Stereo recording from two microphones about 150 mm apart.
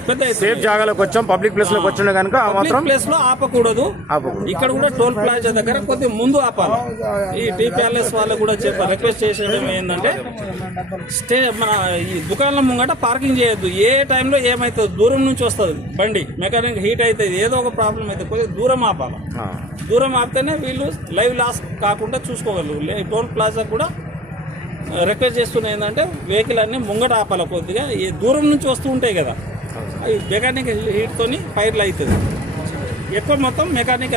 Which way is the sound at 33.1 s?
60° right (ahead or behind).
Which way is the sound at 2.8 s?
50° right (ahead or behind).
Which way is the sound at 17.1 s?
55° right (ahead or behind).